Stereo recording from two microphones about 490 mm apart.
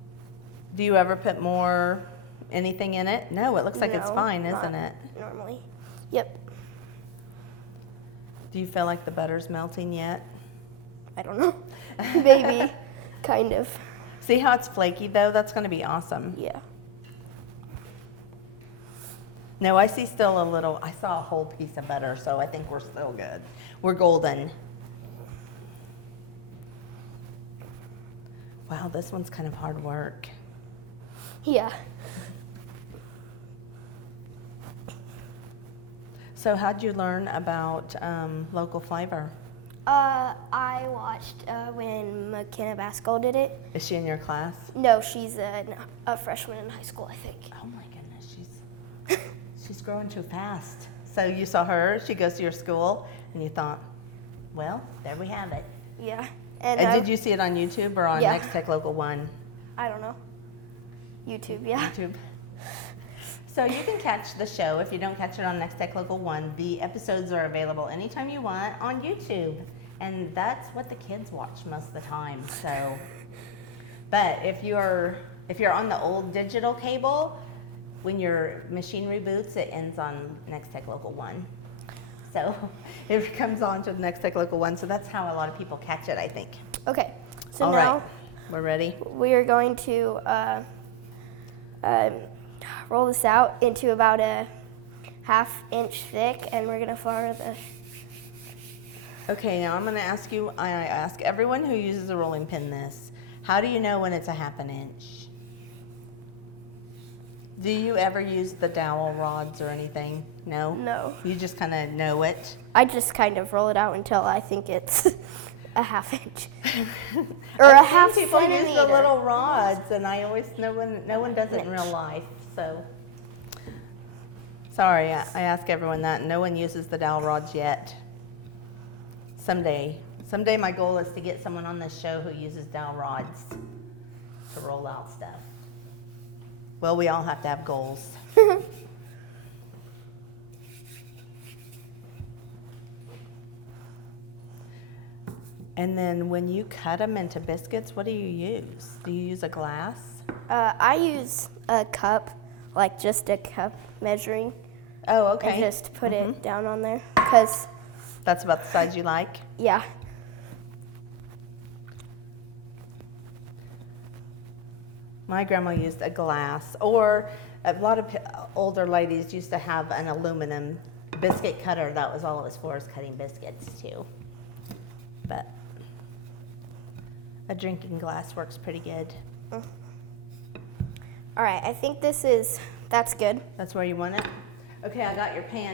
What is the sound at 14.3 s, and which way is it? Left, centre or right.
A woman's voice, left.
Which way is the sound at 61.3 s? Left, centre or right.
Right.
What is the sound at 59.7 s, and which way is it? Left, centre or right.
A woman's voice, right.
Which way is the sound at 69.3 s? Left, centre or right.
Left.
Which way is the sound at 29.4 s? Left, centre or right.
Left.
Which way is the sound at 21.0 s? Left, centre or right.
Left.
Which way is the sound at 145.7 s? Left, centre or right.
Left.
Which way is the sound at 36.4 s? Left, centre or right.
Left.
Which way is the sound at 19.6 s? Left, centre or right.
Left.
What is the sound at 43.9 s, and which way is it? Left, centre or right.
A woman's voice, left.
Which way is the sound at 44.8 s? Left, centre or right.
Right.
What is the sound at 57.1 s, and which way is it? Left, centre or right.
A woman's voice, left.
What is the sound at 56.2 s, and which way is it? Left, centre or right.
A woman's voice, right.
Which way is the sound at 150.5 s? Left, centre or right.
Right.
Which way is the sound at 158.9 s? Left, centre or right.
Left.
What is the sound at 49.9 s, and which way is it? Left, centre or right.
A woman's voice, left.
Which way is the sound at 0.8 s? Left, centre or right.
Left.